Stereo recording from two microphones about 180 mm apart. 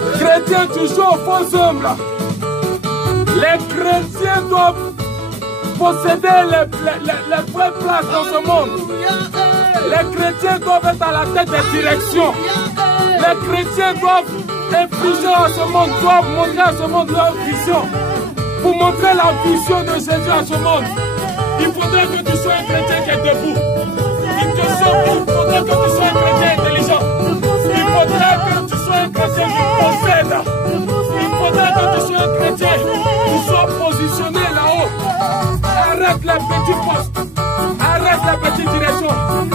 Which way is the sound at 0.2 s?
15° right (ahead or behind).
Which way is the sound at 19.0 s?
15° left (ahead or behind).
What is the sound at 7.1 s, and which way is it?
Music, 15° right (ahead or behind).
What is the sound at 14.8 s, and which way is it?
Music, 10° right (ahead or behind).